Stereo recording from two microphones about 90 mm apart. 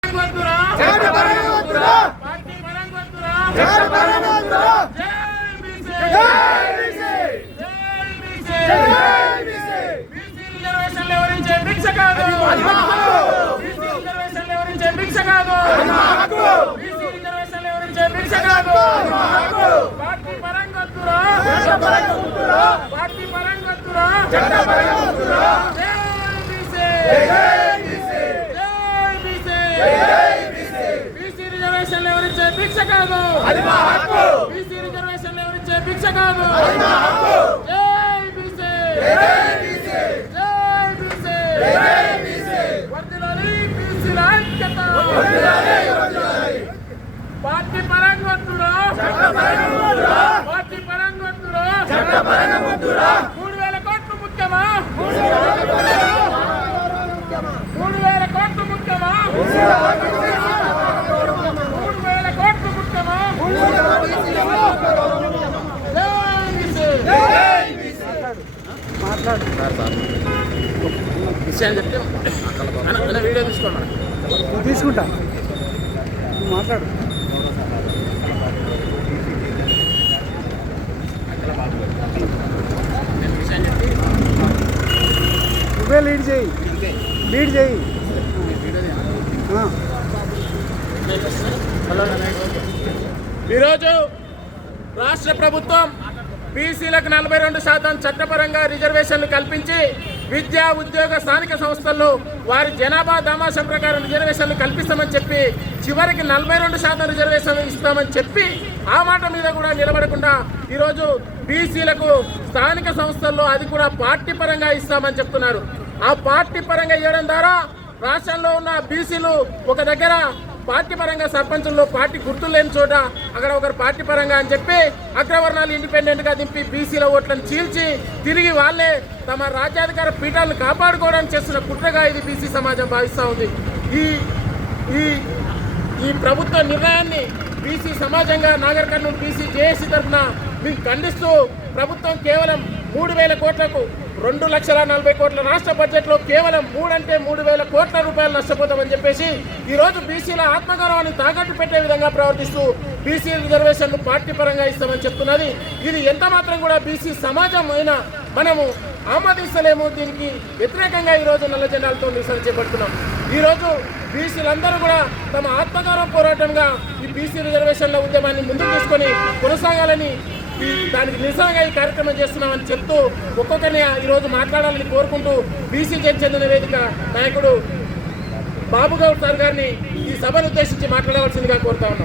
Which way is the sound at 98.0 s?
40° left (ahead or behind).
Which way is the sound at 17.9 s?
5° left (ahead or behind).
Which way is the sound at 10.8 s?
5° left (ahead or behind).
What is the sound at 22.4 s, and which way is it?
Speech, 20° left (ahead or behind).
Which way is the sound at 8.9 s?
30° left (ahead or behind).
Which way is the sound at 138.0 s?
45° left (ahead or behind).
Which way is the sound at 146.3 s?
35° left (ahead or behind).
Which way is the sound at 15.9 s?
45° left (ahead or behind).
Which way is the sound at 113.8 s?
45° left (ahead or behind).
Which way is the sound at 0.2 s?
Centre (ahead or behind).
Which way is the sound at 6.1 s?
30° left (ahead or behind).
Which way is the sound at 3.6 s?
40° left (ahead or behind).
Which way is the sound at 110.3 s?
40° left (ahead or behind).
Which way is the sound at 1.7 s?
40° left (ahead or behind).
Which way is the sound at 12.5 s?
45° left (ahead or behind).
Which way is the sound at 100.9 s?
40° left (ahead or behind).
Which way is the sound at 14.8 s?
15° left (ahead or behind).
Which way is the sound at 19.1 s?
35° left (ahead or behind).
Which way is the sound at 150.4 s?
40° left (ahead or behind).